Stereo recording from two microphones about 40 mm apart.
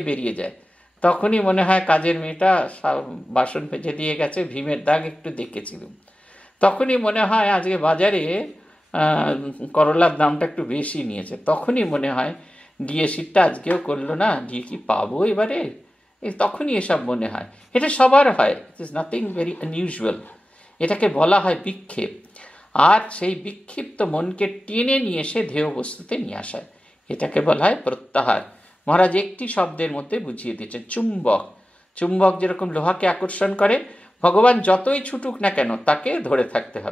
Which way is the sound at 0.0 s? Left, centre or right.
Left.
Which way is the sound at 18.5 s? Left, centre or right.
Left.